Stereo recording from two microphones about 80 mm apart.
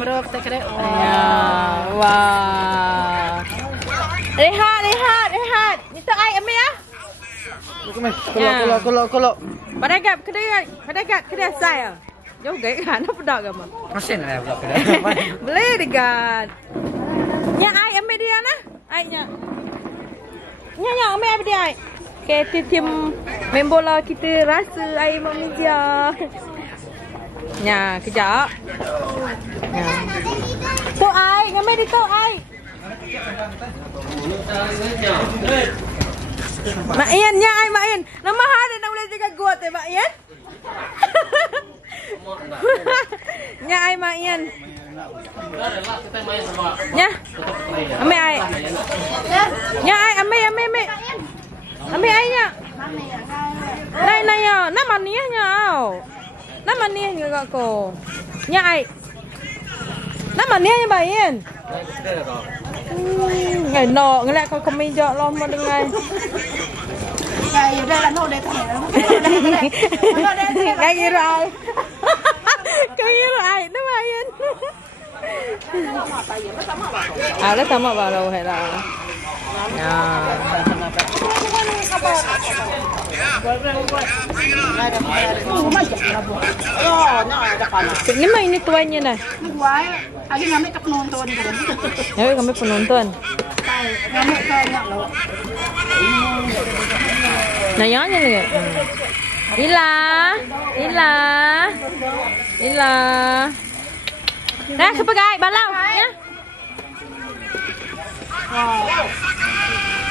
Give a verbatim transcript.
Bro, kita kira. Ayan. Wow. Rehat, rehat, rehat. Minta air ambil ya. Kelok, kelok, kelok, kelok. Padagat, kedai, padagat, kedai saya. Jauh gak kan? Apa dah kamu? Mesin lah pula kedai. Boleh dekat. Yang air ambil dia nah. Airnya. Yang yang ambil ambil dia air. Okay, tim main bola kita rasa air Mak Mijah. Ya, kejap. Ya. Tu air, ambil dia tu air. Mak Ian, ya air Mak Ian. Nama hari nak boleh jaga kuat eh Mak Ian. Ya air Mak Ian. Ya. Ambil air. Ya air, ambil, ambil, ambil. Ambil airnya. Này này à, nó mà nia nhau. Nó mà nia như gạo cổ. Nha ai. Nó mà nia như bà Yên. Ngày nọ người lại còn comment cho lo mà đừng ngay. Ngày đây là nô để thẻ. Ngày gì rồi. Cái gì rồi, nó bà Yên. À, nó sama vào đâu hay là. À. Ini mah ini tuanya nah. Lagi ngambil ke penonton kan. Ya, ngambil penonton. Ngambil banyak loh. Nayanya nih. Ila, Ila, Ila. Dah, sebagai balau ya.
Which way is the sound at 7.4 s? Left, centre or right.
Centre.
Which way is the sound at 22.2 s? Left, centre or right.
Centre.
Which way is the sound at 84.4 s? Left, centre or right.
Centre.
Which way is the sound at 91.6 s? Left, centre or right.
Centre.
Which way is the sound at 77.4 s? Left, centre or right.
Centre.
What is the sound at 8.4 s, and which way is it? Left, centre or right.
Speech, centre.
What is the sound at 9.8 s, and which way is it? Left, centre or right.
Speech, centre.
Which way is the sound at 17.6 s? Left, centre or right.
Left.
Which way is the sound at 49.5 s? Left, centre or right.
Left.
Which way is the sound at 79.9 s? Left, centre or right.
Centre.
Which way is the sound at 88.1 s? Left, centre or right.
Centre.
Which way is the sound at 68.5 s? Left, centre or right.
Centre.